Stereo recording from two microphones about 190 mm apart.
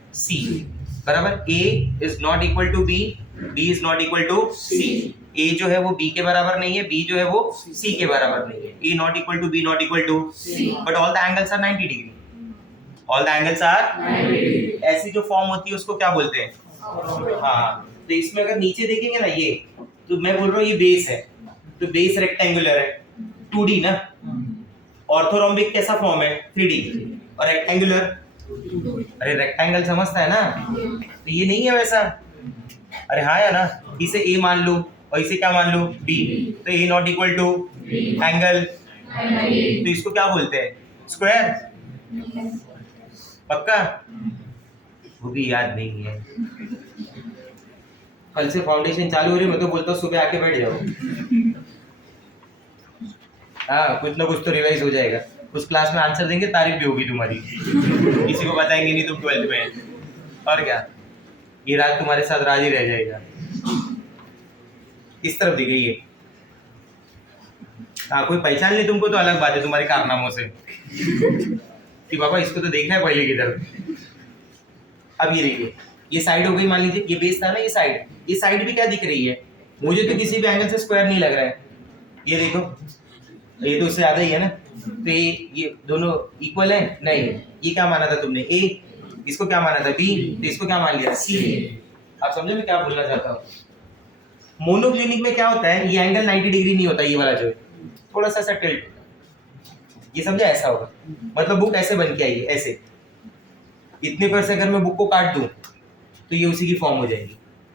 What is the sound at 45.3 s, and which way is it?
A man's voice, 10° left (ahead or behind).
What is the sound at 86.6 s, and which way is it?
Speech, 25° left (ahead or behind).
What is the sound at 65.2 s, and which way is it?
A woman's voice, 20° left (ahead or behind).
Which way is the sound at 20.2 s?
35° left (ahead or behind).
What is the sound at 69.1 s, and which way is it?
A man's voice, 5° left (ahead or behind).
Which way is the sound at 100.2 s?
20° left (ahead or behind).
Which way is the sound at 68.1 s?
15° left (ahead or behind).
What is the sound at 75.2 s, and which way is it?
A man's voice, 20° left (ahead or behind).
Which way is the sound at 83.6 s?
25° left (ahead or behind).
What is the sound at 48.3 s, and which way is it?
A man's voice, 15° left (ahead or behind).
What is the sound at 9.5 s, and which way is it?
Speech, 5° left (ahead or behind).